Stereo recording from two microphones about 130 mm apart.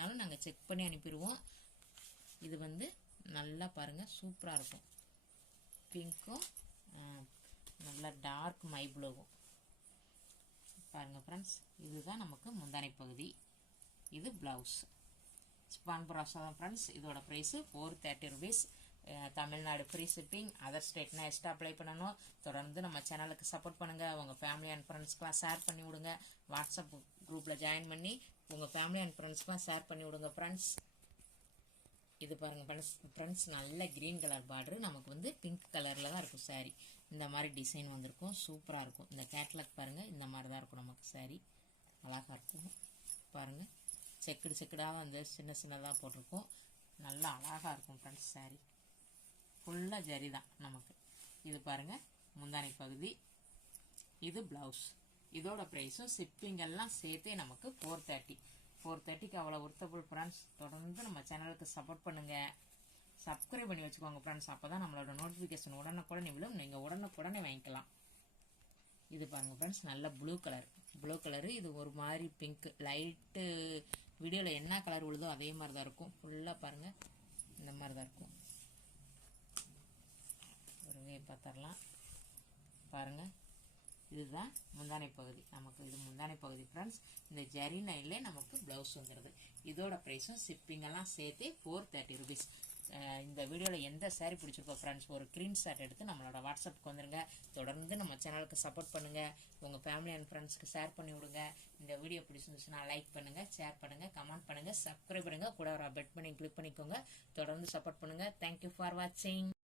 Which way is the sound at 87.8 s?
30° left (ahead or behind).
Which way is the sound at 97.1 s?
85° left.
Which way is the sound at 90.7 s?
45° left (ahead or behind).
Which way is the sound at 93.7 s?
60° left (ahead or behind).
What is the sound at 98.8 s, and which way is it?
Speech, 60° left (ahead or behind).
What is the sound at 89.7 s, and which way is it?
Speech, 65° left (ahead or behind).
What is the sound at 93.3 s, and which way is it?
Speech, 25° left (ahead or behind).